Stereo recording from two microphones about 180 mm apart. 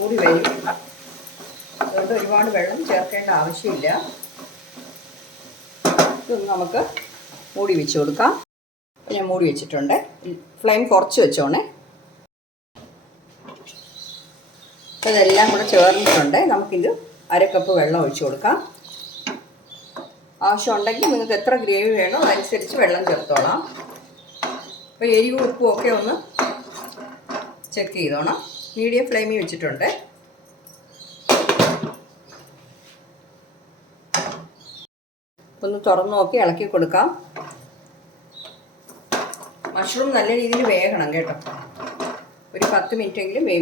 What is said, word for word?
കൂടി വരും. അതുകൊണ്ട് ഒരുപാട് വെള്ളം ചേർക്കേണ്ട ആവശ്യമില്ല. ഇതൊന്ന് നമുക്ക് മൂടി വെച്ച് കൊടുക്കാം. അപ്പോൾ ഞാൻ മൂടി വെച്ചിട്ടുണ്ട്. ഫ്ലെയിം കുറച്ച് വെച്ചോണേ. ഇതെല്ലാം കൂടെ ചേർന്നിട്ടുണ്ട്. നമുക്കിത് അര കപ്പ് വെള്ളം ഒഴിച്ച് കൊടുക്കാം. ആവശ്യമുണ്ടെങ്കിൽ നിങ്ങൾക്ക് എത്ര ഗ്രേവി വേണോ അതനുസരിച്ച് വെള്ളം ചേർത്തോളാം. അപ്പോൾ എരിവും ഉപ്പും ഒക്കെ ഒന്ന് ചെക്ക് ചെയ്തോണം. മീഡിയം ഫ്ലെയിമിൽ വെച്ചിട്ടുണ്ട്. ഒന്ന് തുറന്ന് നോക്കി ഇളക്കി കൊടുക്കാം. മഷ്റൂം നല്ല രീതിയിൽ വേകണം കേട്ടോ. ഒരു പത്ത് മിനിറ്റെങ്കിലും വേവി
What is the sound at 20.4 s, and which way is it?
Speech, 10° left (ahead or behind).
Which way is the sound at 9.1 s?
30° left (ahead or behind).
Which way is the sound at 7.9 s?
5° left (ahead or behind).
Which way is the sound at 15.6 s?
15° left (ahead or behind).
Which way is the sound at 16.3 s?
30° left (ahead or behind).